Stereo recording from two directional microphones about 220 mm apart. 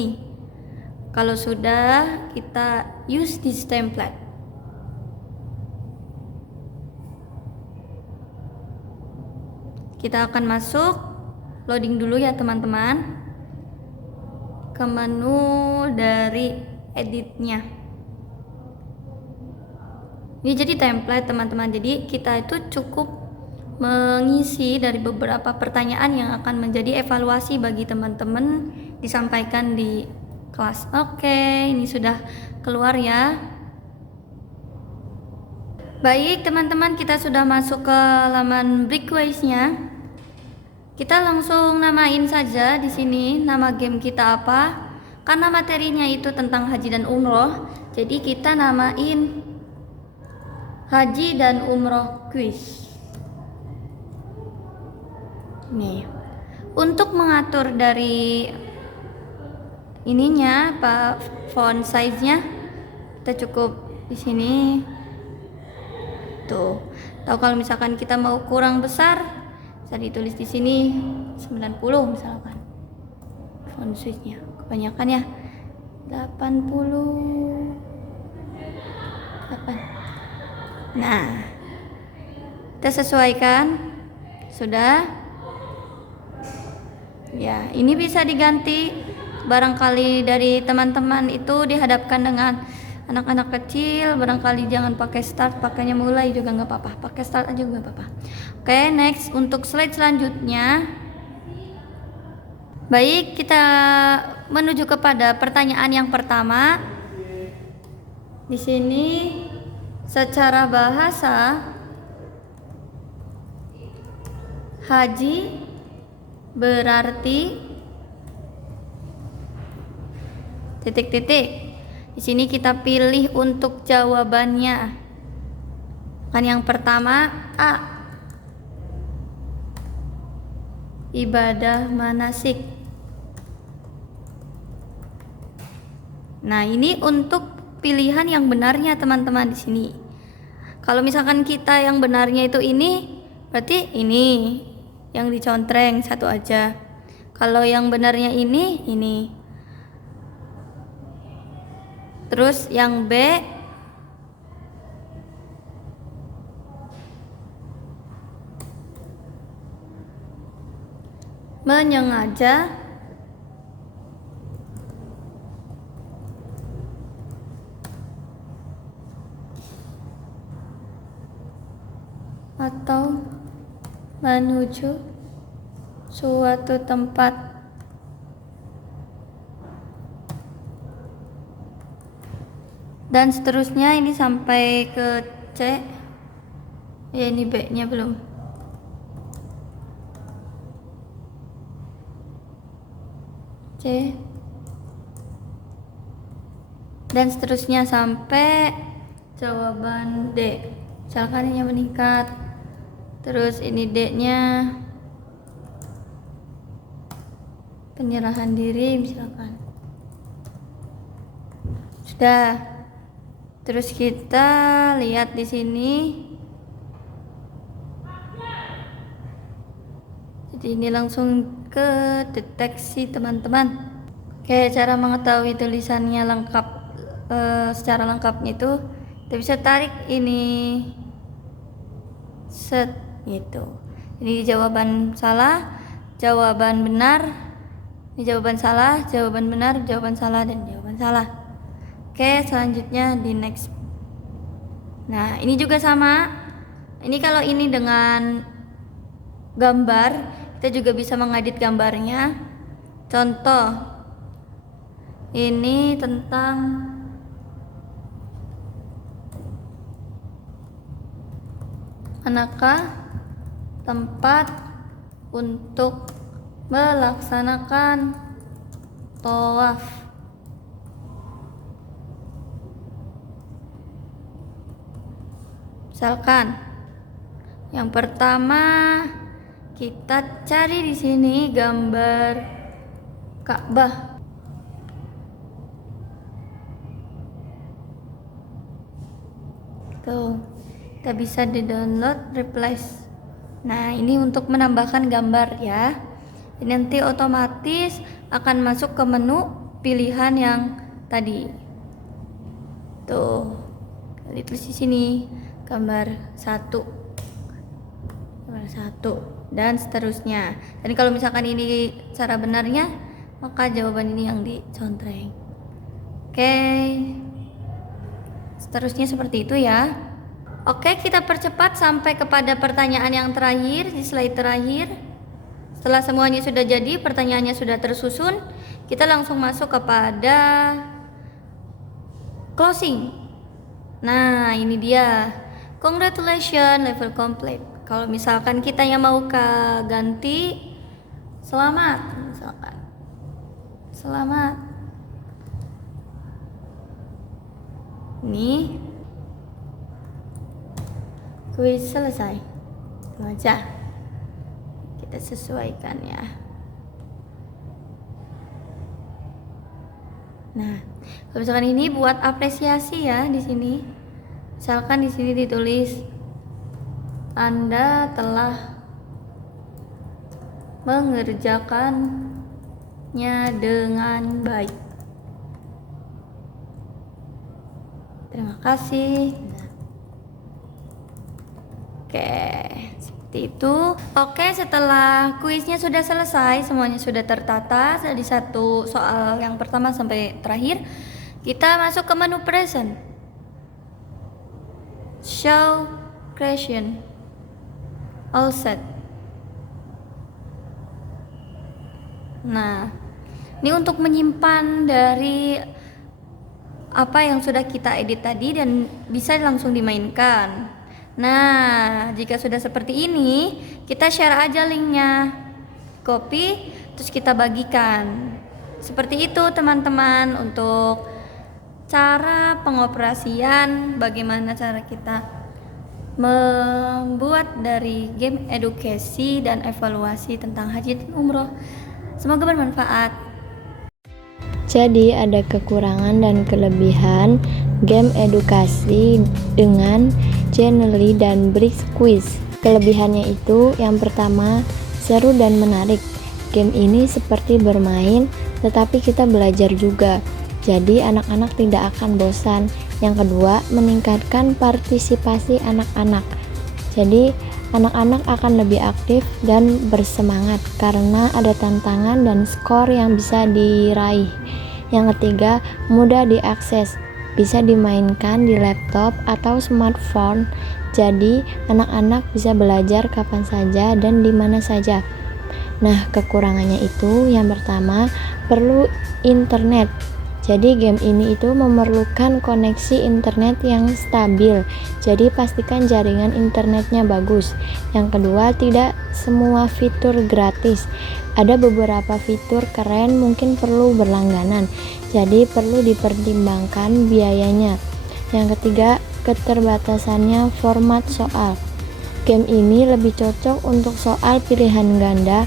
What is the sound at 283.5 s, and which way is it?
A woman's voice, 50° left (ahead or behind).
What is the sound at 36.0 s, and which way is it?
A woman's voice, 45° left (ahead or behind).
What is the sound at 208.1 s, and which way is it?
Speech, 50° left (ahead or behind).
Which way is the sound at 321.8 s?
45° left (ahead or behind).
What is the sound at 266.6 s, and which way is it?
Music, 50° left (ahead or behind).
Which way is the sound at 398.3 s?
50° left (ahead or behind).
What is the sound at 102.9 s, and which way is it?
A woman's voice, 50° left (ahead or behind).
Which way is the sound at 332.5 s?
45° left (ahead or behind).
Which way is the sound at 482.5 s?
25° right (ahead or behind).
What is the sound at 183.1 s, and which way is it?
A woman's voice, 45° left (ahead or behind).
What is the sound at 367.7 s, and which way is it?
A woman's voice, 50° left (ahead or behind).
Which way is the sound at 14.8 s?
55° left (ahead or behind).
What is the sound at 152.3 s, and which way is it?
A woman's voice, 50° left (ahead or behind).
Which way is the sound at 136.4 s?
55° left (ahead or behind).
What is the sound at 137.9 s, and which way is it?
A woman's voice, 55° left (ahead or behind).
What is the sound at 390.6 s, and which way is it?
A woman's voice, 45° left (ahead or behind).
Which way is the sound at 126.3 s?
50° left (ahead or behind).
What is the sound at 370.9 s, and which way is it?
A woman's voice, 50° left (ahead or behind).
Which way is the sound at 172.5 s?
55° left (ahead or behind).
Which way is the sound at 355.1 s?
45° left (ahead or behind).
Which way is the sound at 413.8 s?
45° left (ahead or behind).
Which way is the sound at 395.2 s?
50° left (ahead or behind).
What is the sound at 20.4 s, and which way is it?
A woman's voice, 50° left (ahead or behind).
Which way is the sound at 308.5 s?
45° left (ahead or behind).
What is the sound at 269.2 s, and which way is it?
Music, 50° left (ahead or behind).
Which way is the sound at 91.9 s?
50° left (ahead or behind).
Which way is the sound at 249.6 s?
50° left (ahead or behind).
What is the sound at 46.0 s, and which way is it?
A woman's voice, 50° left (ahead or behind).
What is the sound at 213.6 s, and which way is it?
Speech, 45° left (ahead or behind).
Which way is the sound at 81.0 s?
50° left (ahead or behind).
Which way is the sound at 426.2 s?
55° left (ahead or behind).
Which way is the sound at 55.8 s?
55° left (ahead or behind).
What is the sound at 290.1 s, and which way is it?
A woman's voice, 45° left (ahead or behind).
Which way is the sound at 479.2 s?
30° right (ahead or behind).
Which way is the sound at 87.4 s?
45° left (ahead or behind).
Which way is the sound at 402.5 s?
50° left (ahead or behind).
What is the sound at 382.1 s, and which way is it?
A woman's voice, 50° left (ahead or behind).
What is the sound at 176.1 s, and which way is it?
A woman's voice, 55° left (ahead or behind).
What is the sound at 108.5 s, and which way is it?
A woman's voice, 55° left (ahead or behind).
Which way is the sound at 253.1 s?
45° left (ahead or behind).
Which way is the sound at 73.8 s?
55° left (ahead or behind).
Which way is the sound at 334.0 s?
45° left (ahead or behind).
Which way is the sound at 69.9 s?
50° left (ahead or behind).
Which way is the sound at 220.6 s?
45° left (ahead or behind).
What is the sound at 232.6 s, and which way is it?
A woman's voice, 45° left (ahead or behind).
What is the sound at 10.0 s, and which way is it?
A woman's voice, 50° left (ahead or behind).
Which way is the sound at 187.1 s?
50° left (ahead or behind).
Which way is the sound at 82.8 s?
45° left (ahead or behind).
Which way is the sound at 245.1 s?
45° left (ahead or behind).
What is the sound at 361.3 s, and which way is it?
A woman's voice, 50° left (ahead or behind).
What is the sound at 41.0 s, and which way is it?
A woman's voice, 50° left (ahead or behind).